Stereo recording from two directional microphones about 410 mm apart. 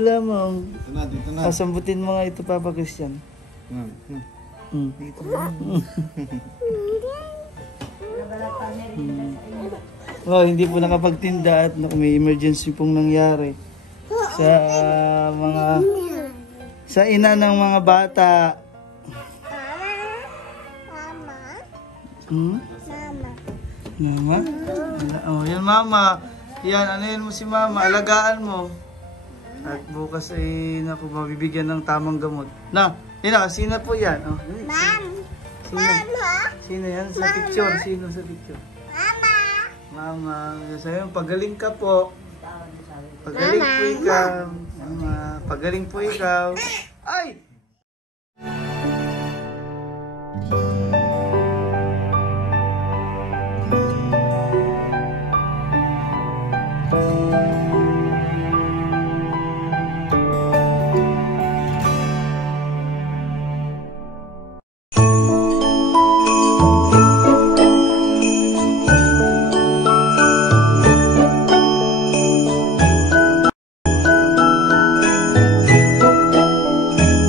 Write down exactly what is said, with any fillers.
Lamang. Dito na, dito na. Pasambutin mo nga ito, Papa Christian. Hmm. Hmm. Hmm. Dito na. Hmm. Oh, hindi po nakapagtinda at may emergency pong nangyari sa uh, mga sa ina ng mga bata. Mama. Hmm? Mama. Mama? Oh, yan mama. Yan, anuhin mo si mama, alagaan mo. At bukas ay naku, mabibigyan ng tamang gamot. Na, yun na, sino po yan? Oh, Ma'am! Sino? Mama! Sino yan sa Mama. Picture? Sino sa picture? Mama! Mama, sabi, pagaling ka po. Pagaling Mama. Po ikaw. Mama, pagaling po ikaw. Ay!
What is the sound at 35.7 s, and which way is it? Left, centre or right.
A child's voice, centre.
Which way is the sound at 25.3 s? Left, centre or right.
Centre.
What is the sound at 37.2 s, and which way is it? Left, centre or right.
A child's voice, centre.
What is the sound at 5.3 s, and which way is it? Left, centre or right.
Speech, centre.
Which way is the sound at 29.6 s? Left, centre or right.
Centre.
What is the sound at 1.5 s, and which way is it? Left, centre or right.
Speech, centre.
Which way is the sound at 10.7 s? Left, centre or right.
Centre.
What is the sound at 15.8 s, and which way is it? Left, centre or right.
Music, centre.